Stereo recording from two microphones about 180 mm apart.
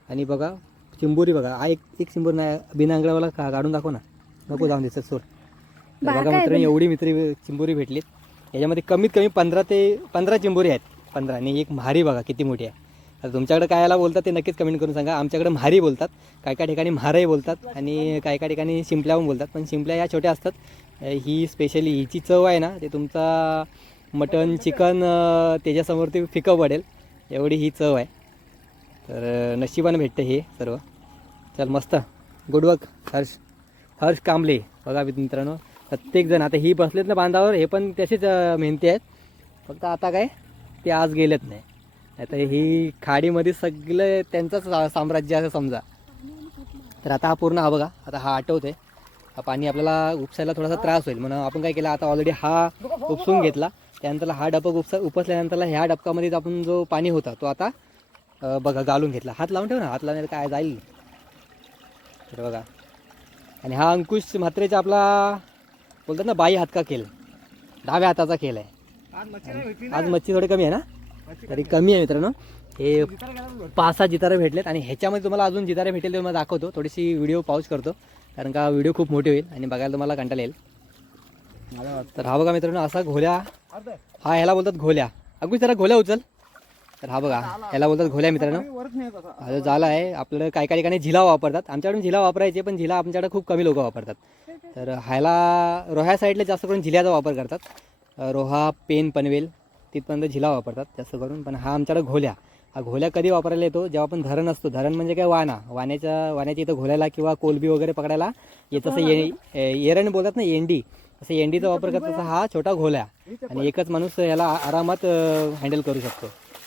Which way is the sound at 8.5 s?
10° left (ahead or behind).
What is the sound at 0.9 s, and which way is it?
Speech, 15° right (ahead or behind).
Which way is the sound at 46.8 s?
20° left (ahead or behind).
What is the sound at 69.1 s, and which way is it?
Speech, 55° right (ahead or behind).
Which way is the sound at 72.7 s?
10° right (ahead or behind).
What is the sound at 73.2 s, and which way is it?
Speech, 30° right (ahead or behind).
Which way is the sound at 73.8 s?
5° right (ahead or behind).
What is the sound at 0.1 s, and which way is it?
Speech, 5° right (ahead or behind).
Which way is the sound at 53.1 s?
5° right (ahead or behind).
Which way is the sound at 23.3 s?
5° right (ahead or behind).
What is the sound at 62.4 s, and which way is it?
Speech, centre (ahead or behind).